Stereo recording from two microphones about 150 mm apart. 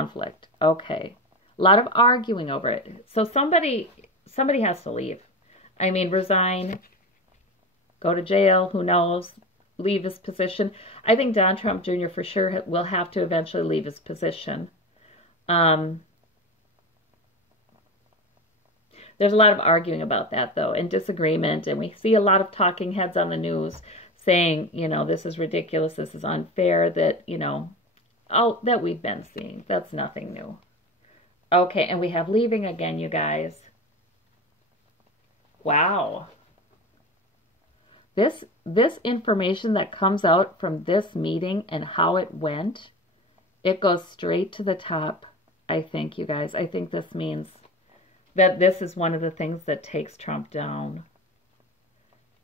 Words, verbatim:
conflict. Okay. A lot of arguing over it. So somebody, somebody has to leave. I mean, resign, go to jail, who knows, leave his position. I think Don Trump Junior for sure will have to eventually leave his position. Um, there's a lot of arguing about that, though, and disagreement, and we see a lot of talking heads on the news saying, you know, this is ridiculous, this is unfair, that, you know, oh, that we've been seeing. That's nothing new. Okay, and we have leaving again, you guys. Wow. This, this information that comes out from this meeting and how it went, it goes straight to the top, I think, you guys. I think this means that this is one of the things that takes Trump down.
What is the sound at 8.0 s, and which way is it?
Speech, 40° left (ahead or behind).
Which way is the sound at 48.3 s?
50° left (ahead or behind).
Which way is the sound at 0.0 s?
30° left (ahead or behind).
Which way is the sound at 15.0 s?
45° left (ahead or behind).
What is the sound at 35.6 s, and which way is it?
Speech, 50° left (ahead or behind).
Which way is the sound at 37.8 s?
35° left (ahead or behind).